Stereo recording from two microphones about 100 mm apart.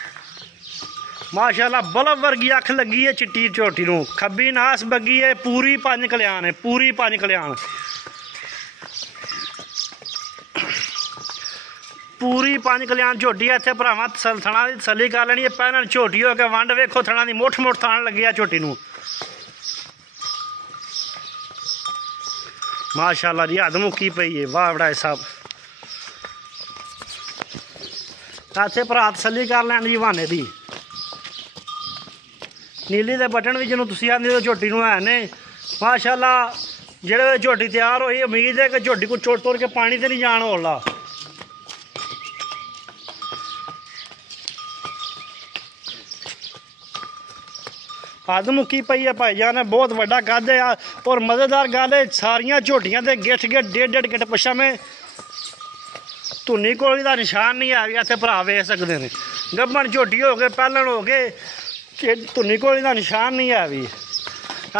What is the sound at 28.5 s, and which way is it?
A man's voice, 30° left (ahead or behind).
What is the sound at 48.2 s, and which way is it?
A man's voice, 40° left (ahead or behind).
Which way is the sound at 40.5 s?
30° left (ahead or behind).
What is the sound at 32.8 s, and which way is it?
A man's voice, 20° left (ahead or behind).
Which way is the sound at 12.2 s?
25° left (ahead or behind).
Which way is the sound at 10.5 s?
40° left (ahead or behind).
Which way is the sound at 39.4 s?
40° left (ahead or behind).